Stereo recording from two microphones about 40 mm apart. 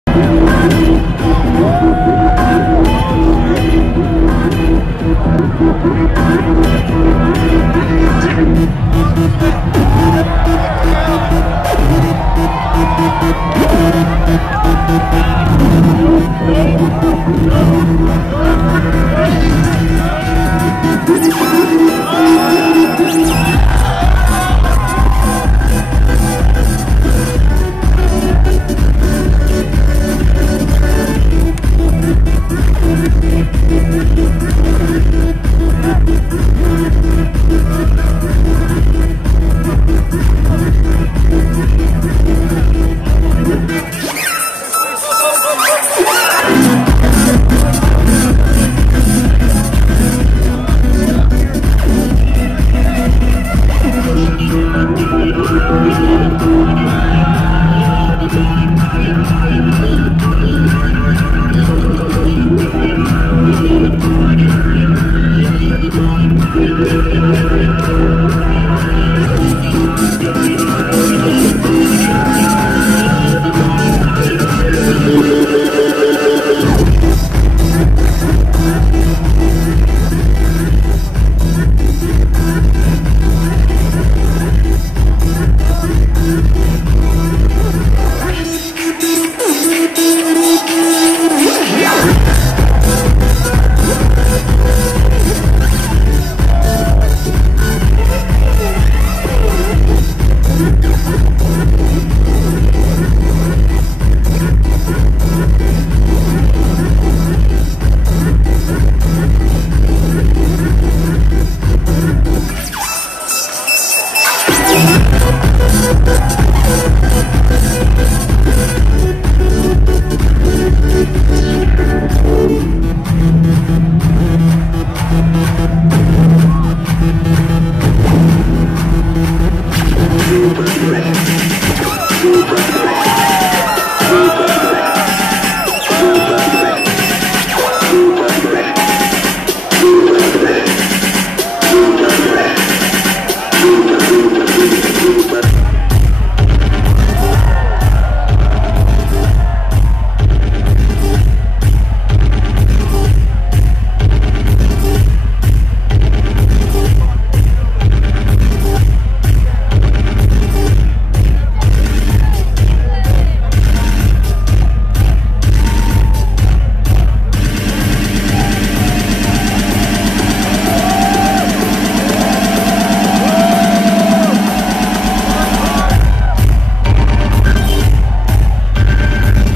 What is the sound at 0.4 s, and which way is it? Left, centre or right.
Music, right.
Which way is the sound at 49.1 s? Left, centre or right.
Centre.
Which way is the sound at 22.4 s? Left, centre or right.
Centre.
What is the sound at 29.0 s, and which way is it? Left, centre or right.
Music, centre.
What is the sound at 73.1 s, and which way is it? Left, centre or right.
Music, right.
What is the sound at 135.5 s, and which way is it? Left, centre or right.
Music, right.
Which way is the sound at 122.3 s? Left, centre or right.
Centre.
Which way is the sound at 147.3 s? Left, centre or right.
Right.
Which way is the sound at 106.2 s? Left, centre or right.
Centre.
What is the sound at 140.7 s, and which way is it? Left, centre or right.
Music, centre.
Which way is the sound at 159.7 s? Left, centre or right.
Centre.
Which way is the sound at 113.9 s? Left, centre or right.
Centre.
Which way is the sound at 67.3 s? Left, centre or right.
Centre.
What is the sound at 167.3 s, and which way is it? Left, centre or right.
Music, centre.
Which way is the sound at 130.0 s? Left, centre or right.
Centre.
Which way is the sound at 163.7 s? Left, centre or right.
Centre.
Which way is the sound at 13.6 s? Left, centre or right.
Centre.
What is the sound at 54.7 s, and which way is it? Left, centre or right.
Music, centre.